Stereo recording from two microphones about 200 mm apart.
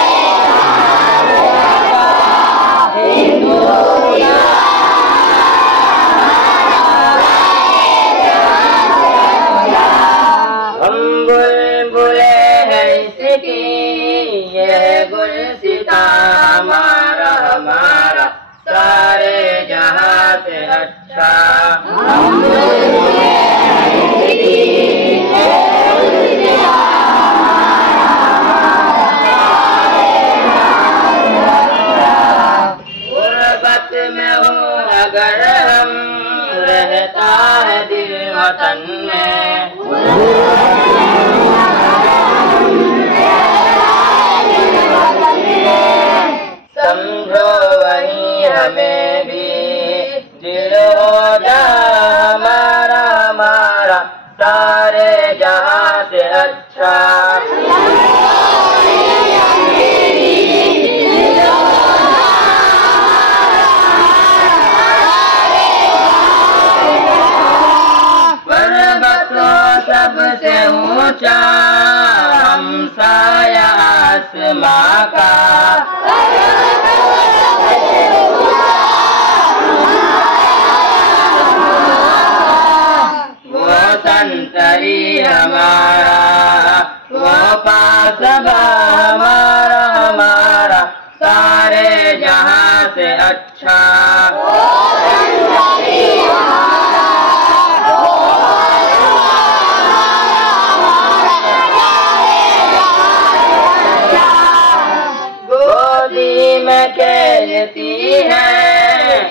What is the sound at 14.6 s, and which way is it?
Female singing, 55° right (ahead or behind).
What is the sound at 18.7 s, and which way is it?
Choir, 45° right (ahead or behind).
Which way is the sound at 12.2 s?
50° right (ahead or behind).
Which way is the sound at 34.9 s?
45° right (ahead or behind).